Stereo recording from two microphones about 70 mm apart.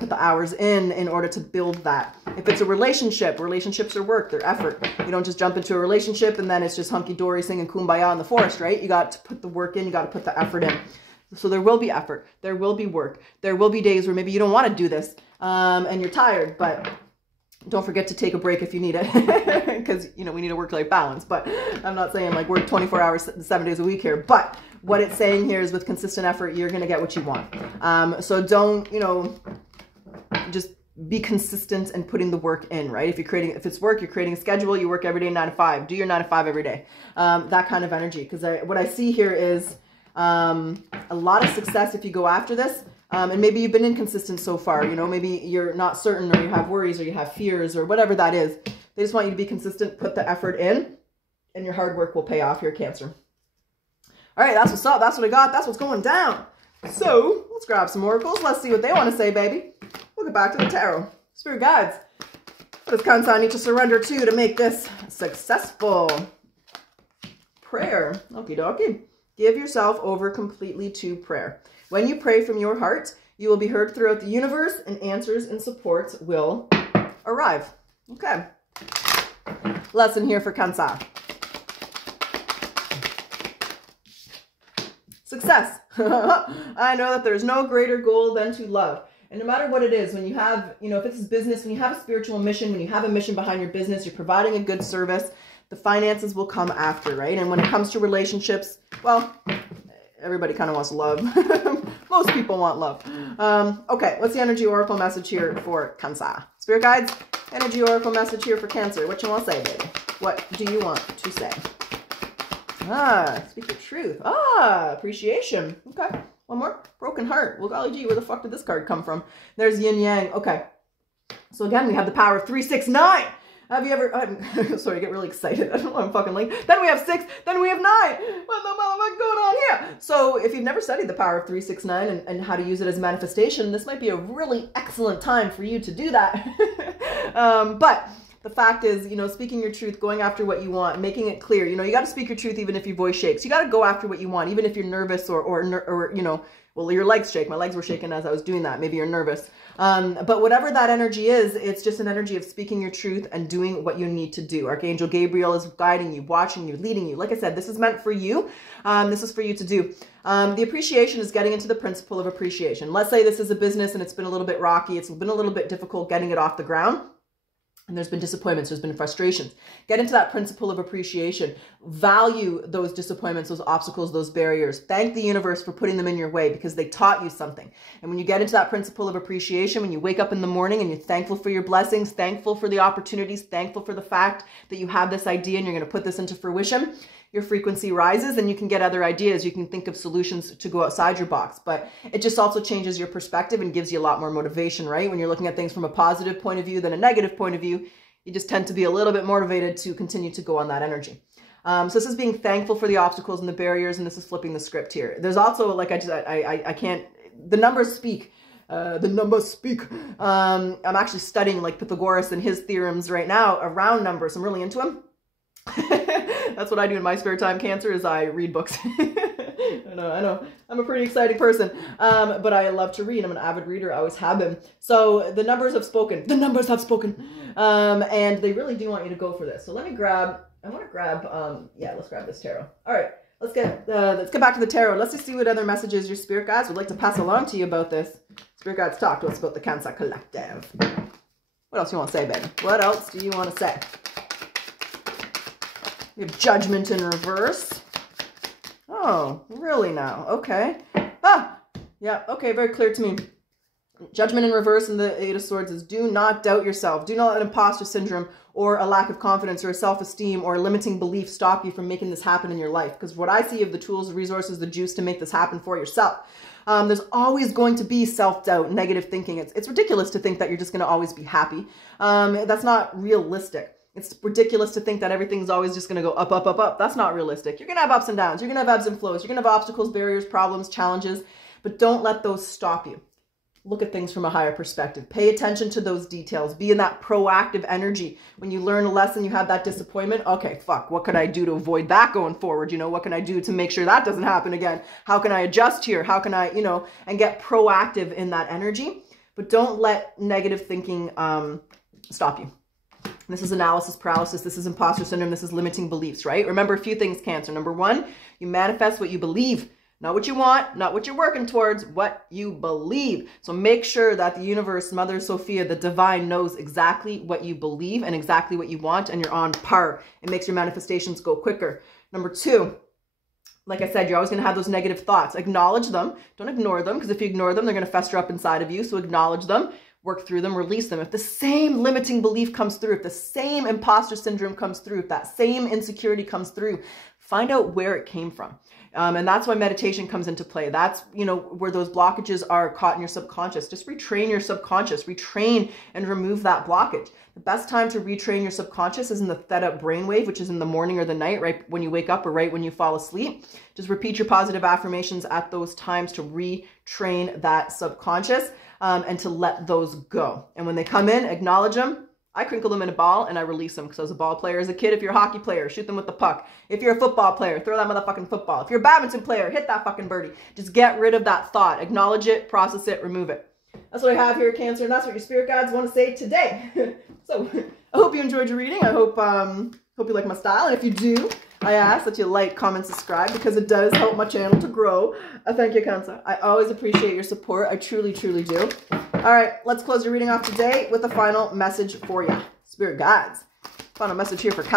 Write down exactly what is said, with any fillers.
put the hours in in order to build that. If it's a relationship, relationships are work, they're effort. You don't just jump into a relationship and then it's just hunky-dory singing kumbaya in the forest, right? You got to put the work in, you got to put the effort in. So there will be effort, there will be work, there will be days where maybe you don't want to do this um, and you're tired, but don't forget to take a break if you need it, because, you know, we need a work-life balance. But I'm not saying like work twenty-four hours, seven days a week here. But what it's saying here is with consistent effort, you're going to get what you want. Um, so don't, you know, just be consistent and putting the work in, right? If you're creating, if it's work, you're creating a schedule, you work every day, nine to five, do your nine to five every day. Um, that kind of energy. Because I, what I see here is um, a lot of success if you go after this. Um, and maybe you've been inconsistent so far, you know, maybe you're not certain, or you have worries, or you have fears, or whatever that is. They just want you to be consistent, put the effort in, and your hard work will pay off, your Cancer. All right, that's what's up. That's what I got. That's what's going down. So let's grab some oracles. Let's see what they want to say, baby. We'll get back to the tarot. Spirit guides, what does Cancer need to surrender to to make this successful? Prayer. Okie dokie. Give yourself over completely to prayer. When you pray from your heart, you will be heard throughout the universe, and answers and supports will arrive. Okay. Lesson here for Cancer. Success. I know that there's no greater goal than to love. And no matter what it is, when you have, you know, if it's business, when you have a spiritual mission, when you have a mission behind your business, you're providing a good service, the finances will come after, right? And when it comes to relationships, well, everybody kind of wants love. Most people want love. Um, okay, what's the energy oracle message here for Cancer? Spirit guides, energy oracle message here for Cancer. What you want to say, baby? What do you want to say? Ah, speak the truth. Ah, appreciation. Okay, one more. Broken heart. Well, golly gee, where the fuck did this card come from? There's yin yang. Okay, so again, we have the power of three, six, nine. Have you ever, I'm sorry, I get really excited. I don't know, I'm fucking late. Then we have six, then we have nine. What the motherfucker going on here? So if you've never studied the power of three, six, nine and, and how to use it as manifestation, this might be a really excellent time for you to do that. um, but the fact is, you know, speaking your truth, going after what you want, making it clear, you know, you got to speak your truth even if your voice shakes. You got to go after what you want, even if you're nervous or, or, or, you know, well, your legs shake. My legs were shaking as I was doing that. Maybe you're nervous. Um, but whatever that energy is, it's just an energy of speaking your truth and doing what you need to do. Archangel Gabriel is guiding you, watching you, leading you. Like I said, this is meant for you. Um, this is for you to do. Um, the appreciation is getting into the principle of appreciation. Let's say this is a business and it's been a little bit rocky. It's been a little bit difficult getting it off the ground. And there's been disappointments, there's been frustrations. Get into that principle of appreciation. Value those disappointments, those obstacles, those barriers. Thank the universe for putting them in your way because they taught you something. And when you get into that principle of appreciation, when you wake up in the morning and you're thankful for your blessings, thankful for the opportunities, thankful for the fact that you have this idea and you're going to put this into fruition, your frequency rises and you can get other ideas. You can think of solutions to go outside your box, but it just also changes your perspective and gives you a lot more motivation, right? When you're looking at things from a positive point of view than a negative point of view, you just tend to be a little bit motivated to continue to go on that energy. Um, so this is being thankful for the obstacles and the barriers, and this is flipping the script here. There's also, like I just, I, I, I can't, the numbers speak. Uh, the numbers speak. Um, I'm actually studying like Pythagoras and his theorems right now around numbers. I'm really into them. That's what I do in my spare time, Cancer, is I read books. I know, I know. I'm a pretty exciting person. Um, but I love to read. I'm an avid reader. I always have been. So the numbers have spoken. The numbers have spoken. Um, and they really do want you to go for this. So let me grab, I want to grab, um, yeah, let's grab this tarot. All right, let's get, uh, let's get back to the tarot. Let's just see what other messages your spirit guides would like to pass along to you about this. Spirit guides, talk to us about the Cancer Collective. What else do you want to say, baby? What else do you want to say? We have Judgment in reverse. Oh, really now? Okay. Ah, yeah, okay, very clear to me. Judgment in reverse in the Eight of Swords is do not doubt yourself. Do not let imposter syndrome or a lack of confidence or a self-esteem or a limiting belief stop you from making this happen in your life. Because what I see of the tools, the resources, the juice to make this happen for yourself. Um, there's always going to be self-doubt, negative thinking. It's, it's ridiculous to think that you're just going to always be happy. Um, that's not realistic. It's ridiculous to think that everything's always just going to go up, up, up, up. That's not realistic. You're going to have ups and downs. You're going to have ebbs and flows. You're going to have obstacles, barriers, problems, challenges, but don't let those stop you. Look at things from a higher perspective. Pay attention to those details. Be in that proactive energy. When you learn a lesson, you have that disappointment. Okay, fuck, what could I do to avoid that going forward? You know, what can I do to make sure that doesn't happen again? How can I adjust here? How can I, you know, and get proactive in that energy? But don't let negative thinking um, stop you. This is analysis paralysis. This is imposter syndrome. This is limiting beliefs, right? Remember a few things, Cancer. Number one, you manifest what you believe. Not what you want, not what you're working towards, what you believe. So make sure that the universe, Mother Sophia, the divine, knows exactly what you believe and exactly what you want, and you're on par. It makes your manifestations go quicker. Number two, like I said, you're always going to have those negative thoughts. Acknowledge them. Don't ignore them, because if you ignore them, they're going to fester up inside of you. So acknowledge them. Work through them, release them. If the same limiting belief comes through, if the same imposter syndrome comes through, if that same insecurity comes through, find out where it came from. Um, and that's why meditation comes into play. That's, you know, where those blockages are caught in your subconscious. Just retrain your subconscious, retrain and remove that blockage. The best time to retrain your subconscious is in the theta brainwave, which is in the morning or the night, right when you wake up or right when you fall asleep. Just repeat your positive affirmations at those times to retrain that subconscious um, and to let those go. And when they come in, acknowledge them. I crinkle them in a ball and I release them because I was a ball player as a kid. If you're a hockey player, shoot them with the puck. If you're a football player, throw that motherfucking football. If you're a badminton player, hit that fucking birdie. Just get rid of that thought. Acknowledge it, process it, remove it. That's what I have here, Cancer, and that's what your spirit guides want to say today. So I hope you enjoyed your reading. I hope, um, hope you like my style. And if you do, I ask that you like, comment, subscribe because it does help my channel to grow. I thank you, Cancer. I always appreciate your support. I truly, truly do. All right, let's close your reading off today with a final message for you. Spirit guides. Final message here for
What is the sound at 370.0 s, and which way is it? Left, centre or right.
Speech, left.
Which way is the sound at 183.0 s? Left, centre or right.
Left.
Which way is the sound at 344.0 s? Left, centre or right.
Left.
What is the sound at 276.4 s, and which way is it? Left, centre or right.
Speech, right.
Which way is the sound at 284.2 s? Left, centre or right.
Left.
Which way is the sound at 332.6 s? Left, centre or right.
Left.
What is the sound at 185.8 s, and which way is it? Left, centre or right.
Speech, left.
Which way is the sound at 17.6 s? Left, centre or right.
Left.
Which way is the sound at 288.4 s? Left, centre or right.
Left.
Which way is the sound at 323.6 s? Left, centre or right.
Left.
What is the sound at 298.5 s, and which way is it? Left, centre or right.
Speech, left.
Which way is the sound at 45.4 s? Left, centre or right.
Left.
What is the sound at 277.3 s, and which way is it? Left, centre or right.
Speech, centre.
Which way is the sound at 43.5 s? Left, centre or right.
Left.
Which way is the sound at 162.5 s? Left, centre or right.
Left.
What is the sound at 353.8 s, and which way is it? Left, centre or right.
Speech, left.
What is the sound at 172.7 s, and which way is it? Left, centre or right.
Speech, left.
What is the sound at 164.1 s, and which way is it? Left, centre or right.
Speech, left.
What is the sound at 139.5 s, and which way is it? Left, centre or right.
Speech, left.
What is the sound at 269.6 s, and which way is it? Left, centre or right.
Speech, left.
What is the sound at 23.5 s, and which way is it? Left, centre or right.
Speech, left.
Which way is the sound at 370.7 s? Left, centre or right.
Left.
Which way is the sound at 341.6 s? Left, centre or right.
Left.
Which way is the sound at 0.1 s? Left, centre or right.
Left.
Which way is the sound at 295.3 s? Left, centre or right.
Left.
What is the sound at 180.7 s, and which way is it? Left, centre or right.
Speech, left.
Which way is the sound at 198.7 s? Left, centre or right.
Centre.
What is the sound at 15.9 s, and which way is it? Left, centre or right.
Speech, left.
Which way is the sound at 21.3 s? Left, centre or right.
Left.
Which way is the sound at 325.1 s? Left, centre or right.
Left.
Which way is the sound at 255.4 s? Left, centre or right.
Left.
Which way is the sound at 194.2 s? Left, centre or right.
Left.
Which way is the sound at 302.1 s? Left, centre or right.
Left.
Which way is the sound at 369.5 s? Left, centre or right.
Left.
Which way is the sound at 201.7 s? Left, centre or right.
Left.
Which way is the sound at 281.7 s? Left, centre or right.
Left.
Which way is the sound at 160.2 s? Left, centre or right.
Left.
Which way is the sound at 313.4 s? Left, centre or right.
Centre.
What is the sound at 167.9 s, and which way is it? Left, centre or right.
Speech, left.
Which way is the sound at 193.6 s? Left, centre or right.
Left.